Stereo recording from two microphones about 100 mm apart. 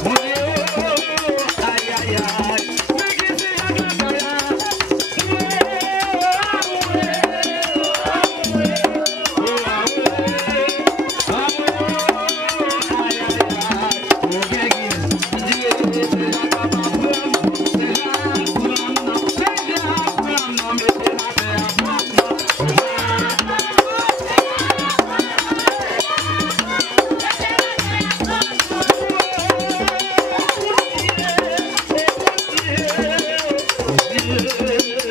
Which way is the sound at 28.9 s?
30° right (ahead or behind).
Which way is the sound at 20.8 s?
25° right (ahead or behind).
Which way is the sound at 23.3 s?
20° right (ahead or behind).